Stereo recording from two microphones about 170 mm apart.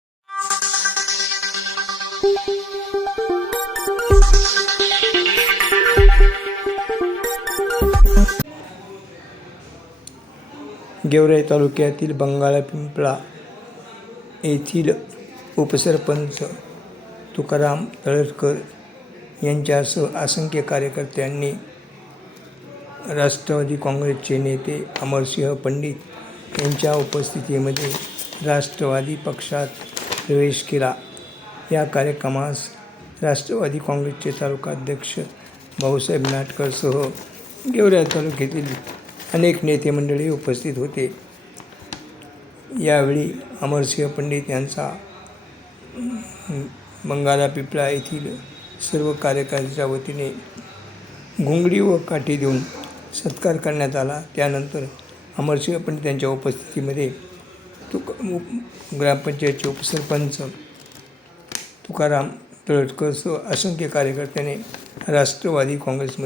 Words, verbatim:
गेवराई तालुक्यातील बंगाळपिंपळा येथील उपसरपंच तुकाराम तळसकर यांच्यासह असंख्य कार्यकर्त्यांनी राष्ट्रवादी काँग्रेसचे नेते अमरसिंह पंडित यांच्या उपस्थितीमध्ये राष्ट्रवादी पक्षात प्रवेश केला। या कार्यक्रमास राष्ट्रवादी काँग्रेसचे तालुकाध्यक्ष भाऊसाहेब नाटकरसह गेवराई तालुक्यातील अनेक नेते मंडळी उपस्थित होते। यावेळी अमरसिंह पंडित यांचा बंगाळपिंपळा येथील सर्व कार्यकर्त्यांच्या वतीने घोंगडी व काठी देऊन सत्कार करण्यात आला। त्यानंतर अमरसिंह पंडित यांच्या उपस्थितीमध्ये तुक ग्रामपंचायतचे उपसरपंच तुकाराम तळसकरसह असंख्य कार्यकर्त्यांनी राष्ट्रवादी काँग्रेसमध्ये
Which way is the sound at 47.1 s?
5° left (ahead or behind).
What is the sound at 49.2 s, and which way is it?
A man's voice, 15° left (ahead or behind).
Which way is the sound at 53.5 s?
5° left (ahead or behind).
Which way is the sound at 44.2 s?
10° left (ahead or behind).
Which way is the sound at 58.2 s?
5° left (ahead or behind).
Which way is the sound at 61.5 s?
10° left (ahead or behind).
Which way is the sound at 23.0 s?
10° left (ahead or behind).